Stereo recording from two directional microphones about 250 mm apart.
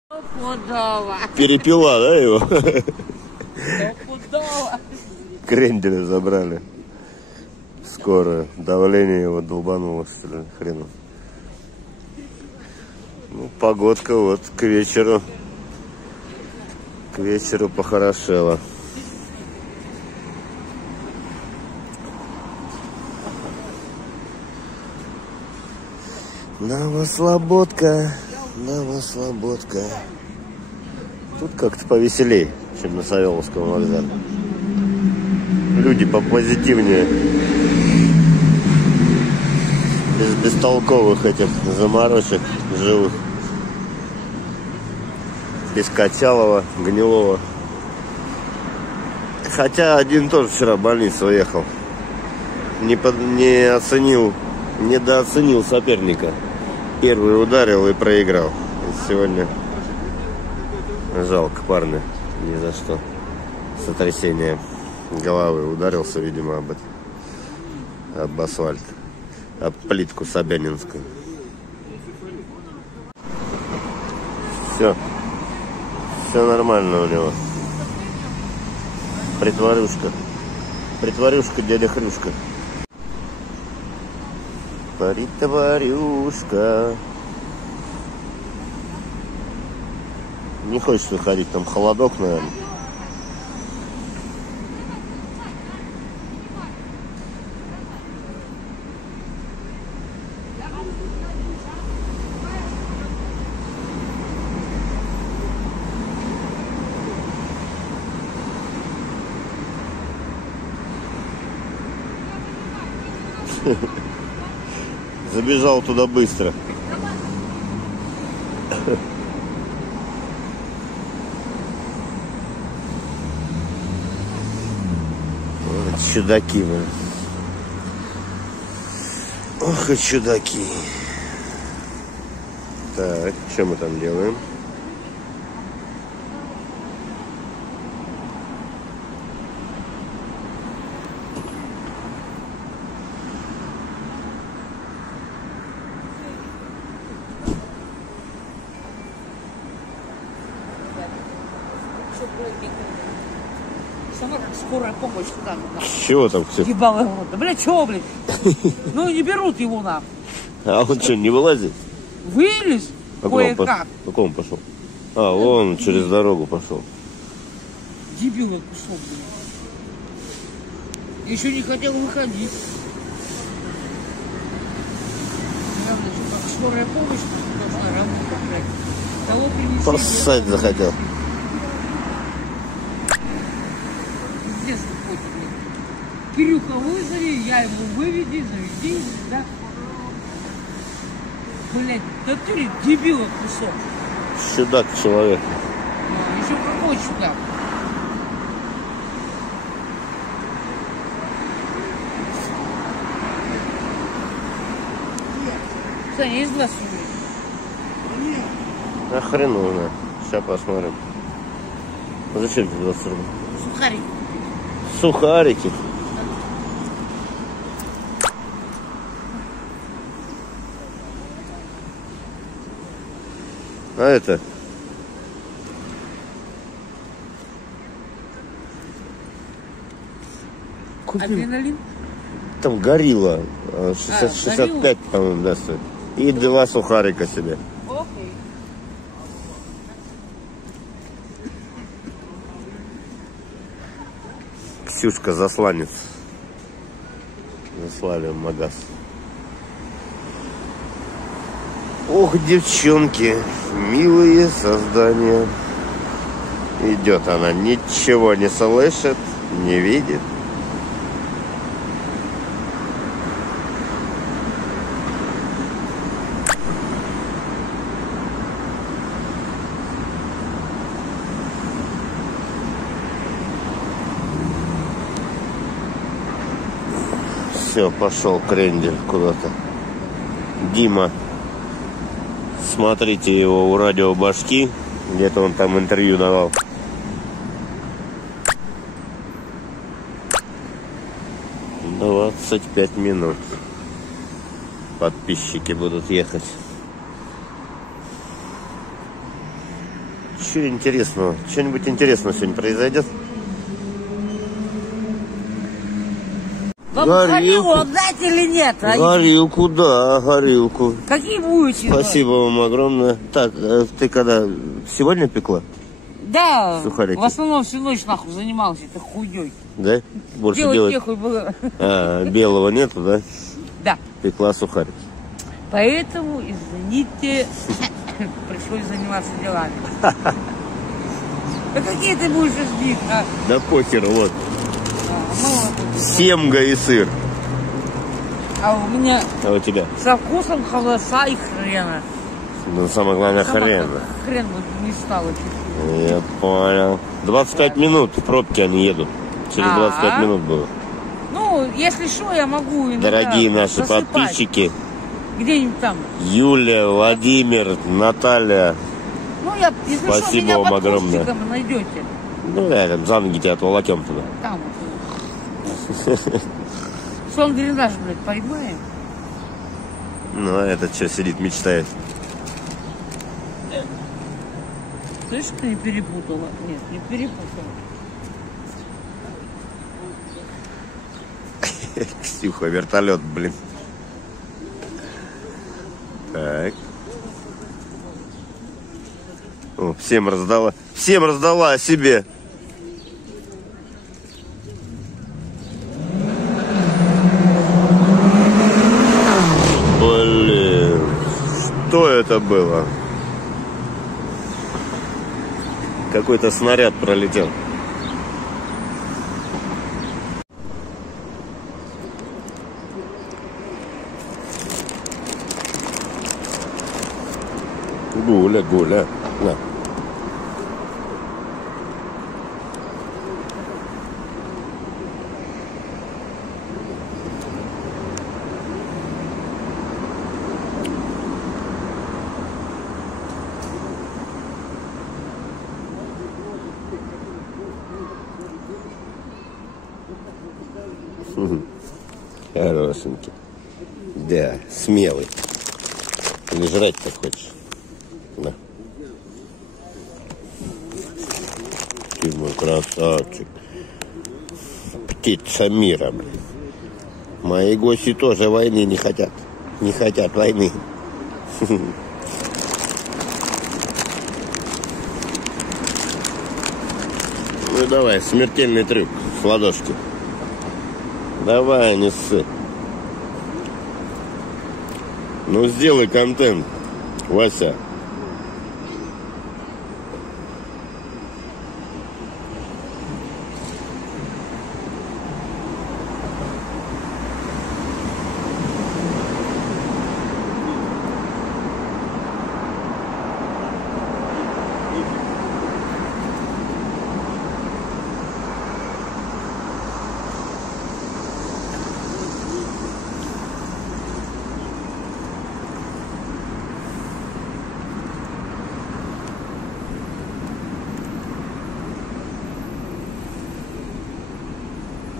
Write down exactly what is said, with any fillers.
Стопудово. Перепила, да, его? Стопудово. Кренделя забрали. Скоро. Давление его долбануло, что ли, хрену. Ну, погодка вот к вечеру. К вечеру похорошела. Новослободка, Новослободка. Тут как-то повеселей, чем на Савеловском вокзале. Люди попозитивнее. Без бестолковых этих заморочек живых. Без качалого, гнилого. Хотя один тоже вчера в больницу уехал. Не, под, не оценил, недооценил соперника. Первый ударил и проиграл. И сегодня жалко парня. Ни за что. Сотрясение головы. Ударился, видимо, об, об асфальт. Об плитку собянинскую. Все. Все нормально у него. Притворюшка. Притворюшка, дядя Хрюшка. Притворюшка. Не хочешь выходить, там холодок, наверное. Забежал туда быстро. Вот чудаки, блин. Ох и чудаки. Так, что мы там делаем? Сама как скорая помощь сюда. Чего там все? Ебалый рот. Да, блядь, чего, блядь? Ну не берут его нам. А он что, не вылазит? Вылез? Кое-как. По кому пошел? А, вон через дорогу пошел. Дебил этот кусок, блядь. Еще не хотел выходить. Как скорая помощь должна работать, блядь. Кого принести? Поссать захотел. Кирюха вызови, я его выведи, заведи, да? Блять, да ты дебила кусок. Чудак человек. А, еще какой чудак? Саня, есть два суммы? А хрен нужно. Сейчас посмотрим. Зачем тебе двадцать рублей? Сухарики. Сухарики. А это? Купим. Адреналин? Там горилла. шестьдесят, шестьдесят пять, по-моему, да, стоит. И два сухарика себе. Окей. Ксюшка засланец. Заслали в магаз. Ох, девчонки, милые создания. Идет она, ничего не слышит, не видит. Все, пошел крендель куда-то. Дима, смотрите его у радио Башки, где-то он там интервью давал. двадцать пять минут подписчики будут ехать. Что интересного? Что-нибудь интересного сегодня произойдет? Вам горилку отдать или нет? Горилку, да, горилку. Какие будете? Спасибо вам огромное. Так, ты когда? Сегодня пекла? Да, сухарики. В основном всю ночь нахуй занимался этой хуйней. Да? Больше делать, делать... нехуй было. А, белого нету, да? Да. Пекла сухарики. Поэтому, извините, пришлось заниматься делами. Да какие ты будешь ждать, а? Да похер, вот. Семга и сыр. А у меня... А у тебя? Со вкусом холоса и хрена. Ну, самое главное, Сама хрена. Хрен вот не стало чуть-чуть. Я понял. двадцать пять минут в пробке они едут. Через двадцать пять минут было. Ну, если что, я могу иногда Дорогие наши засыпать. Подписчики. Где-нибудь там. Юля, Владимир, Наталья. Ну, я, если Спасибо что, вам огромное. Найдете. Ну, рядом, за ноги тебя отволокем туда. Там. Сон дренаж, блядь, поймаем. Ну, а этот что сидит, мечтает? Слышишь, ты не перепутала? Нет, не перепутала. Ксюха, вертолет, блин. Так. О, всем раздала. Всем раздала о себе. Блин. Что это было? Какой-то снаряд пролетел. Гуля, гуля. На. Хорошенький. Да, смелый. Или жрать-то хочешь? Да. Ты мой красавчик. Птица мира, блин. Мои гости тоже войны не хотят. Не хотят войны. Ну давай, смертельный трюк с ладошки. Давай, не ссы. Ну сделай контент, Вася.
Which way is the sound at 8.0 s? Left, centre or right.
Centre.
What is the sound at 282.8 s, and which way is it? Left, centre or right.
Speech, left.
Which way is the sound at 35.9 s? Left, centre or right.
Centre.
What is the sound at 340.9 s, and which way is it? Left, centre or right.
Speech, centre.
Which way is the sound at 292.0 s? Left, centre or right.
Left.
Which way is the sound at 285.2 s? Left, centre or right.
Centre.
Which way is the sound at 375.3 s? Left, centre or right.
Left.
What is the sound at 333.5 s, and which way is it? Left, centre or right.
Speech, left.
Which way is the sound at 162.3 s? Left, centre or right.
Centre.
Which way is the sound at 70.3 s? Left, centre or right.
Centre.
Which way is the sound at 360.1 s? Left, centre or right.
Left.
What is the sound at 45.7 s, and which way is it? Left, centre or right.
Speech, centre.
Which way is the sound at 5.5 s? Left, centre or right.
Centre.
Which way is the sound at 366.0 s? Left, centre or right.
Centre.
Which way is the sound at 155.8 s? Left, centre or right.
Left.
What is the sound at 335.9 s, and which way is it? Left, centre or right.
Speech, centre.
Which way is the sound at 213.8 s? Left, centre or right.
Left.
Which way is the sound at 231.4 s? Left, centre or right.
Left.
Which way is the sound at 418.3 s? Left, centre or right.
Left.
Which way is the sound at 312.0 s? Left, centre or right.
Left.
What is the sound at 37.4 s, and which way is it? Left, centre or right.
Vehicle, left.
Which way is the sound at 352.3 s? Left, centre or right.
Centre.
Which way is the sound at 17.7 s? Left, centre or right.
Centre.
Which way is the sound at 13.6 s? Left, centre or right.
Centre.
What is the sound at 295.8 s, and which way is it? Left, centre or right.
Speech, left.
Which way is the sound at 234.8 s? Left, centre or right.
Centre.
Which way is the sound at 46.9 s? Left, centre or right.
Centre.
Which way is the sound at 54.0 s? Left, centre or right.
Centre.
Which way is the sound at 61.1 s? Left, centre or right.
Centre.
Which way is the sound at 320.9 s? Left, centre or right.
Centre.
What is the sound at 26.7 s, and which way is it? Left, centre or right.
Speech, centre.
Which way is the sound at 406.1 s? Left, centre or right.
Centre.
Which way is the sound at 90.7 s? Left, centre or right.
Centre.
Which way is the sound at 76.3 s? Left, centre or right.
Centre.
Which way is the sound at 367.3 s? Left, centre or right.
Centre.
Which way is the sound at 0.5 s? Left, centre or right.
Centre.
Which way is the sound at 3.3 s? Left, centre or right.
Centre.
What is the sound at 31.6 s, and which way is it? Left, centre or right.
Speech, centre.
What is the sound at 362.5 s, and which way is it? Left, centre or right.
Speech, left.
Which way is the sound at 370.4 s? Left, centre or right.
Centre.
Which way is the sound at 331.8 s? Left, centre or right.
Centre.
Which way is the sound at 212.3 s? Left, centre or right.
Centre.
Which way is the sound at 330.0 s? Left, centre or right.
Centre.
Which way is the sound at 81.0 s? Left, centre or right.
Centre.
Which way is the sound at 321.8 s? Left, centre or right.
Left.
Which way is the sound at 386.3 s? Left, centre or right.
Centre.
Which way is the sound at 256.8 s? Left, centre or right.
Centre.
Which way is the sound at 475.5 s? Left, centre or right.
Left.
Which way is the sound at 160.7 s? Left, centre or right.
Left.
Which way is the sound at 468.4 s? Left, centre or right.
Left.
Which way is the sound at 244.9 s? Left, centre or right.
Centre.